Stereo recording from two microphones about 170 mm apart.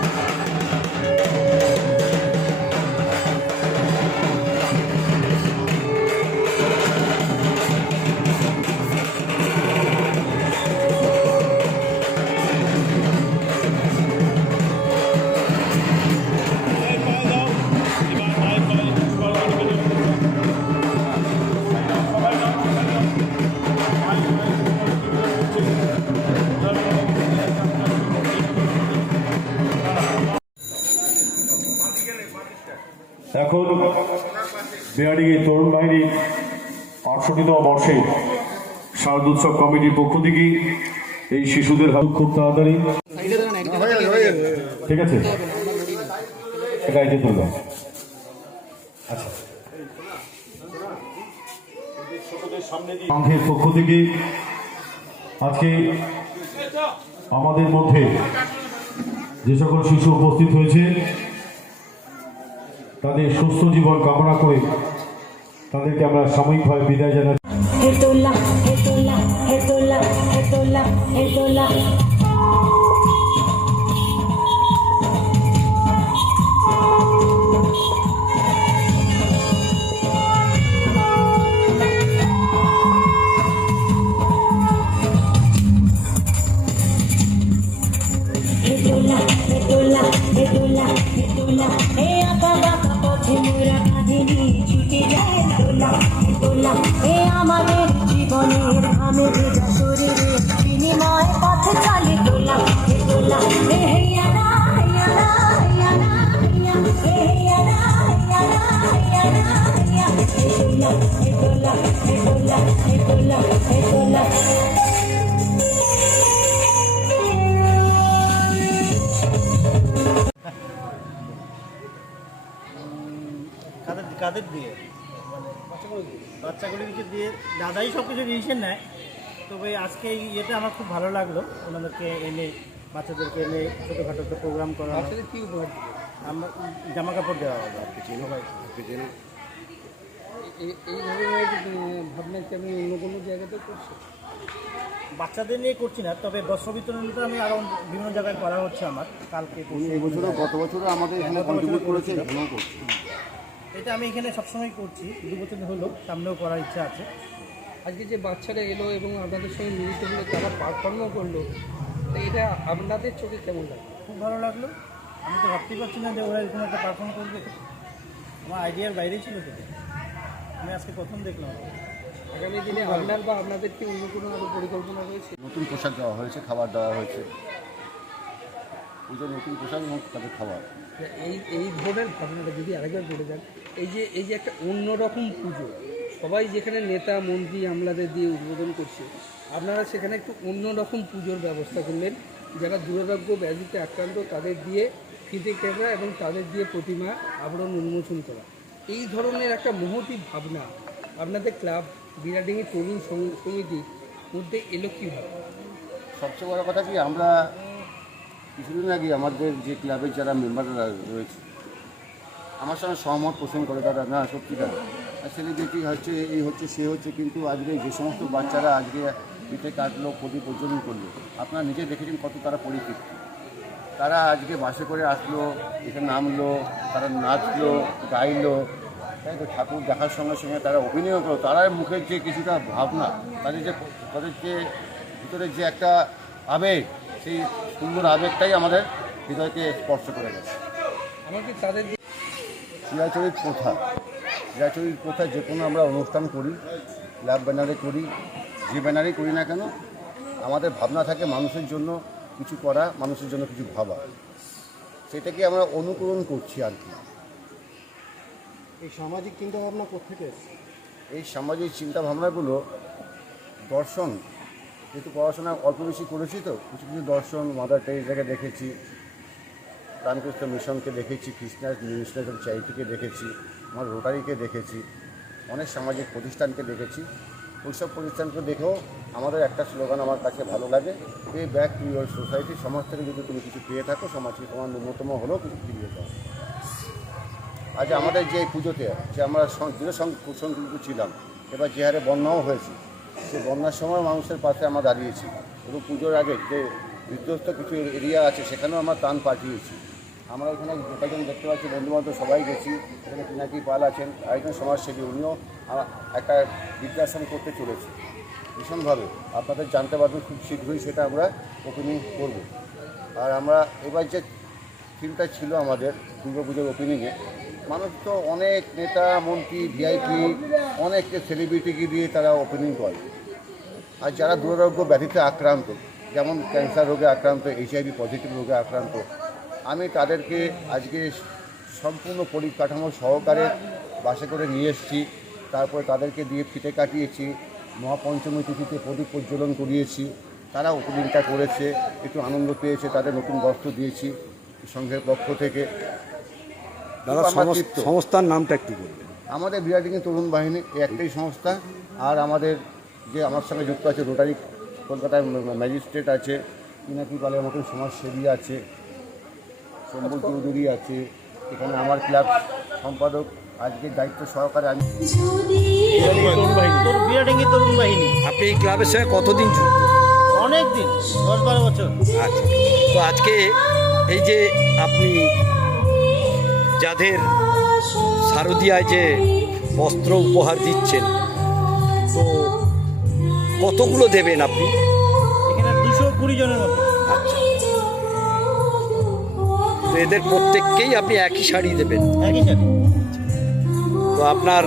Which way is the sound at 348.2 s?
10° right (ahead or behind).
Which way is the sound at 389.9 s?
10° right (ahead or behind).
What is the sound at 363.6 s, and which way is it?
A man's voice, 10° left (ahead or behind).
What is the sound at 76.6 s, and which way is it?
Music, 35° left (ahead or behind).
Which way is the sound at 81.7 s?
35° left (ahead or behind).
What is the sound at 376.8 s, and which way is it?
Speech, 5° right (ahead or behind).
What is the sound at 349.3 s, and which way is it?
Speech, centre (ahead or behind).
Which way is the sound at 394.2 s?
5° right (ahead or behind).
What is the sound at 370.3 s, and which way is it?
Speech, centre (ahead or behind).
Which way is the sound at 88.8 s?
35° left (ahead or behind).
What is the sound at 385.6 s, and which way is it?
Music, 5° right (ahead or behind).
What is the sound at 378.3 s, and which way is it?
Speech, 5° right (ahead or behind).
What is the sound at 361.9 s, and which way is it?
Speech, 15° right (ahead or behind).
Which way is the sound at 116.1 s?
35° left (ahead or behind).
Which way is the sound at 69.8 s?
30° left (ahead or behind).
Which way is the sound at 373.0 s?
10° right (ahead or behind).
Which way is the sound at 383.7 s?
10° right (ahead or behind).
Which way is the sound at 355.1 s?
5° right (ahead or behind).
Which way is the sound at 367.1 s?
Centre (ahead or behind).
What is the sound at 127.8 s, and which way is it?
A woman's voice, 10° left (ahead or behind).